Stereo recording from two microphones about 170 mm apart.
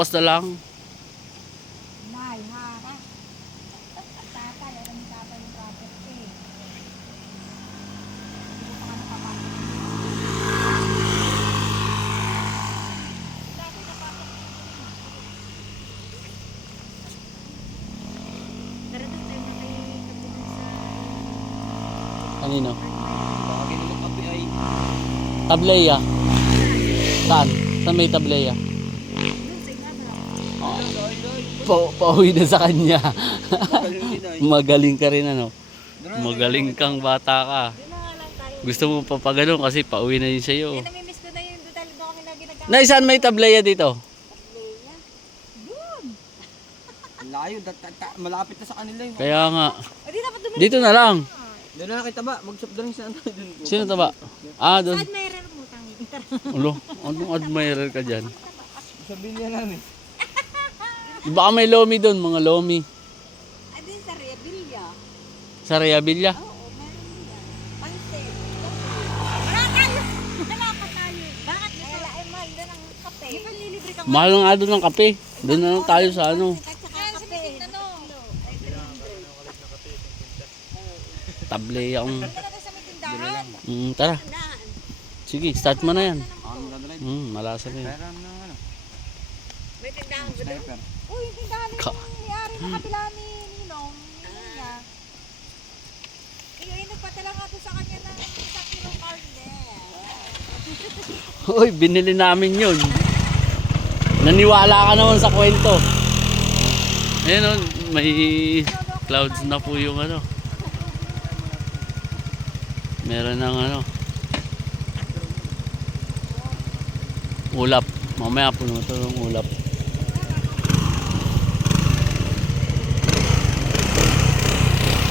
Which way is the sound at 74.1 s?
30° right (ahead or behind).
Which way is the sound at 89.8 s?
90° right.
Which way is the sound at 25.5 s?
30° right (ahead or behind).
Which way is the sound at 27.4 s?
50° right (ahead or behind).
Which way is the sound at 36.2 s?
5° right (ahead or behind).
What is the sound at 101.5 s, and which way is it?
A man's voice, 5° left (ahead or behind).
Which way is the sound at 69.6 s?
70° right (ahead or behind).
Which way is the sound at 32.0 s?
30° right (ahead or behind).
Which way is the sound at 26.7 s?
75° right (ahead or behind).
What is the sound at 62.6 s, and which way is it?
Speech, 30° right (ahead or behind).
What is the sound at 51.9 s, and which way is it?
Speech, 20° left (ahead or behind).